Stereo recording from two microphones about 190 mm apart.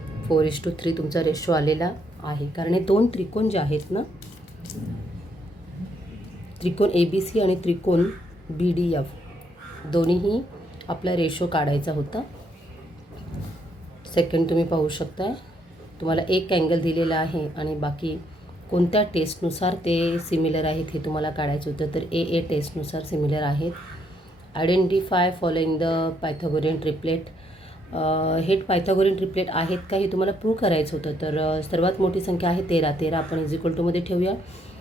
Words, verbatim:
Four is to three तुमचा ratio आलेला आहे. कारण हे दोन त्रिकोण जे आहेत ना, त्रिकोण ए बी सी आणि त्रिकोण बी डी एफ दोन्हीही आपला रेशो काढायचा होता. सेकंड तुम्ही पाहू शकता, तुम्हाला एक अँगल दिलेला आहे आणि बाकी कोणत्या टेस्टनुसार ते सिमिलर आहेत हे तुम्हाला काढायचं होतं. तर ए ए टेस्टनुसार सिमिलर आहेत. Identify following the Pythagorean triplet. हे पायथागोरियन ट्रिपलेट आहेत का हे तुम्हाला प्रूव्ह करायचं होतं. तर सर्वात मोठी संख्या आहे तेरा. तेरा आपण इज इक्वल टूमध्ये ठेवूया.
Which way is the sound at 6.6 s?
30° left (ahead or behind).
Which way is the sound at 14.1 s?
25° left (ahead or behind).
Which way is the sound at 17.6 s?
25° left (ahead or behind).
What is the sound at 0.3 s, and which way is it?
Speech, 25° left (ahead or behind).